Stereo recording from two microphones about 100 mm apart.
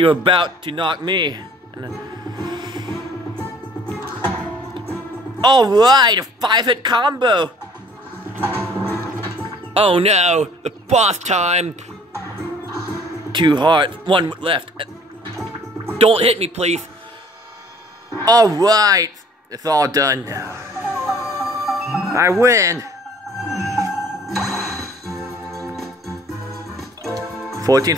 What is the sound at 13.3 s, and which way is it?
Speech, 50° right (ahead or behind).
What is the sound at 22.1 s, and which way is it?
Speech, 30° right (ahead or behind).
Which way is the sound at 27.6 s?
35° right (ahead or behind).